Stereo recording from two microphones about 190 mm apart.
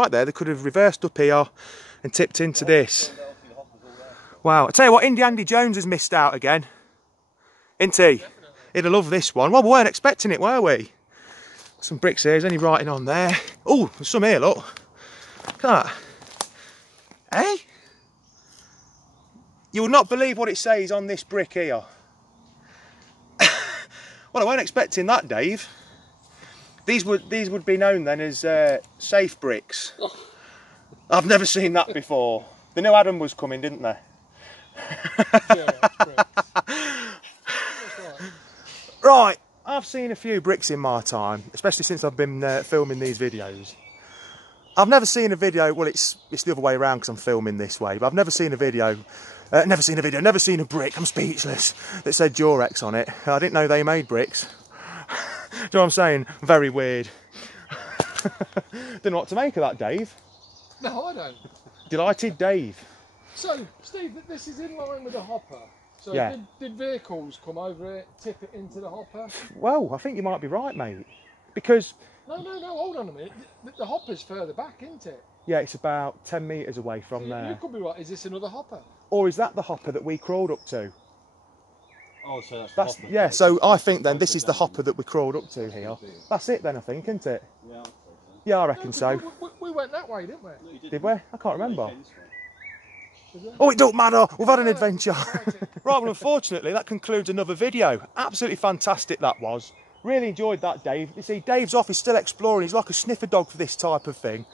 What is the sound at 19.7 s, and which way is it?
Speech, centre (ahead or behind).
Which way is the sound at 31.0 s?
5° left (ahead or behind).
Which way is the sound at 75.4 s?
10° right (ahead or behind).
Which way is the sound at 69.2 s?
10° right (ahead or behind).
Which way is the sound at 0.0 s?
Centre (ahead or behind).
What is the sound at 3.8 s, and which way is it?
Speech, 15° left (ahead or behind).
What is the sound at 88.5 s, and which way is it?
Speech, 15° right (ahead or behind).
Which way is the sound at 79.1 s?
10° right (ahead or behind).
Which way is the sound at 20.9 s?
Centre (ahead or behind).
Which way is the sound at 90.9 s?
15° right (ahead or behind).